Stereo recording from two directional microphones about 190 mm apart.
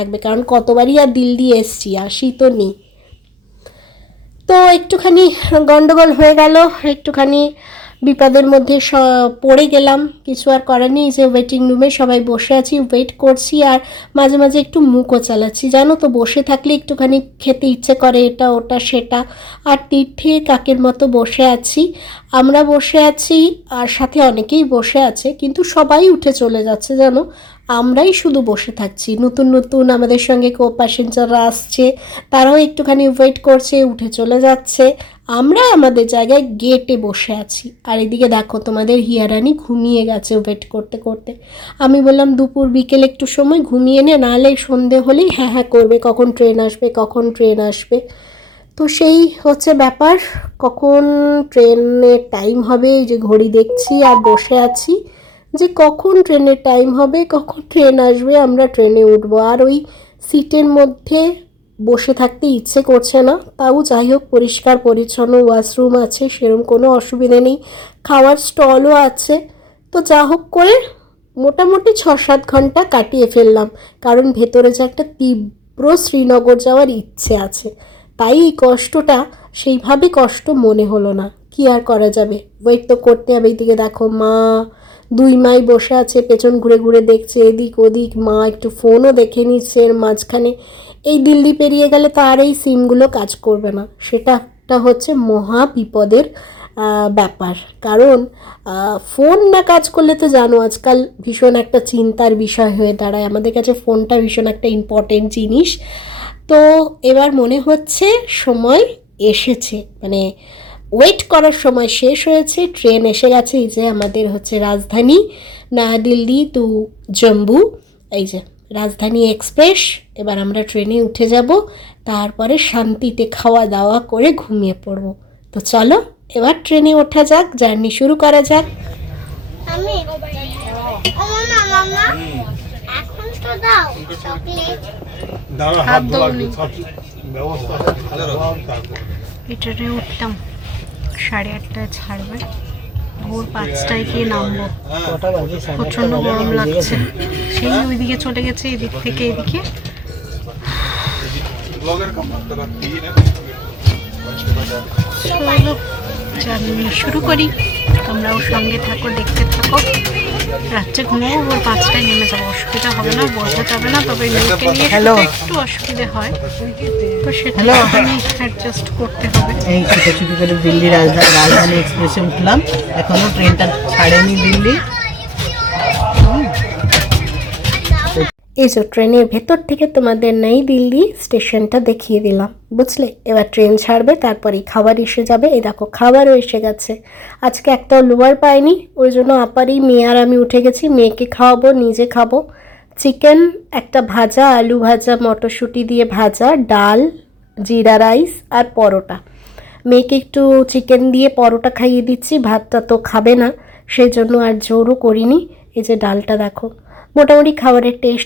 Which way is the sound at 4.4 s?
25° left (ahead or behind).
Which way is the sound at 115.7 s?
25° left (ahead or behind).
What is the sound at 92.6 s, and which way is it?
A woman's voice, 20° left (ahead or behind).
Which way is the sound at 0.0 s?
25° left (ahead or behind).